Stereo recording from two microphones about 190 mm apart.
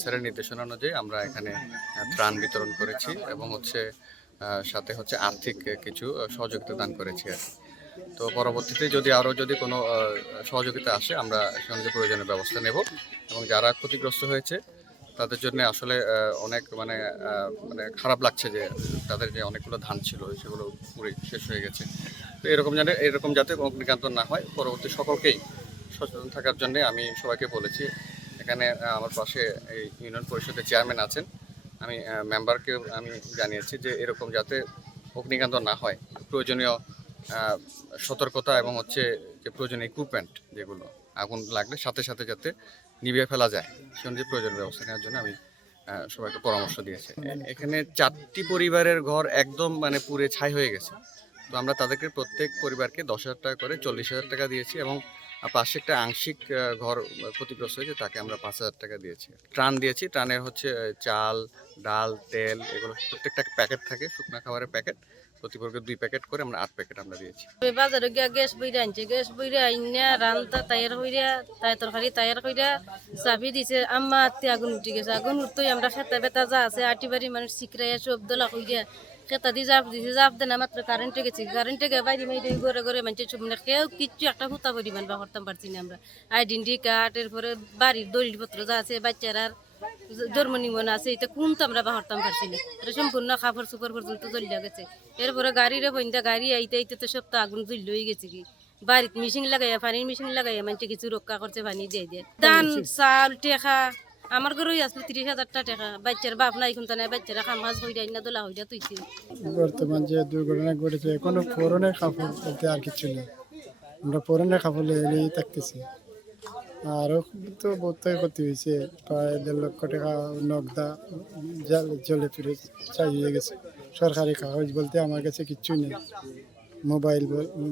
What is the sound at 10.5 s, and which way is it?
Speech, 5° left (ahead or behind).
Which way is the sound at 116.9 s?
Centre (ahead or behind).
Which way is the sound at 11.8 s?
25° left (ahead or behind).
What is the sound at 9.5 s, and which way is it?
Speech, 30° left (ahead or behind).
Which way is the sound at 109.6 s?
Centre (ahead or behind).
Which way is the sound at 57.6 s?
5° left (ahead or behind).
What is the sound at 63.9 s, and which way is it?
Speech, 5° left (ahead or behind).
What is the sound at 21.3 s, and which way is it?
Speech, 5° left (ahead or behind).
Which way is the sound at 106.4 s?
5° left (ahead or behind).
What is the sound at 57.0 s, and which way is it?
Speech, 35° left (ahead or behind).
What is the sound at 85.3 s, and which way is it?
Speech, 5° left (ahead or behind).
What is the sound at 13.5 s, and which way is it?
Speech, 5° left (ahead or behind).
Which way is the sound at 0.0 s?
5° left (ahead or behind).